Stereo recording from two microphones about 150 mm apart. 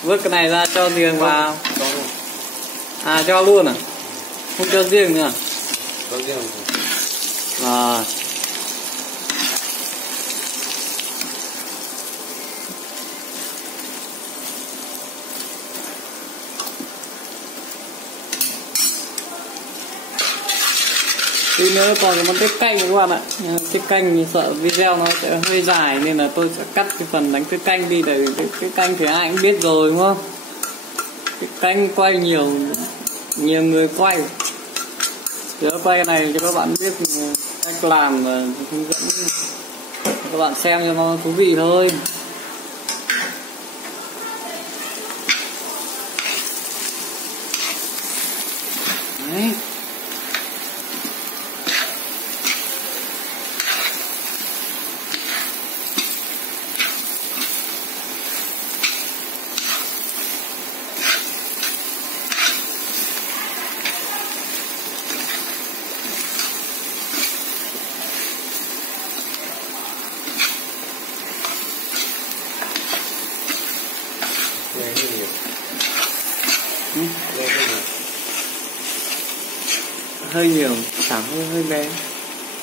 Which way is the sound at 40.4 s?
35° right (ahead or behind).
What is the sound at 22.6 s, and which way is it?
Speech, 35° right (ahead or behind).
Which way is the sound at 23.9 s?
45° right (ahead or behind).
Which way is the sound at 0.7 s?
10° left (ahead or behind).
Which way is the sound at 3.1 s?
5° left (ahead or behind).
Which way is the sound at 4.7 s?
10° left (ahead or behind).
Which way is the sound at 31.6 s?
40° right (ahead or behind).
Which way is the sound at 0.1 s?
5° right (ahead or behind).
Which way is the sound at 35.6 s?
35° right (ahead or behind).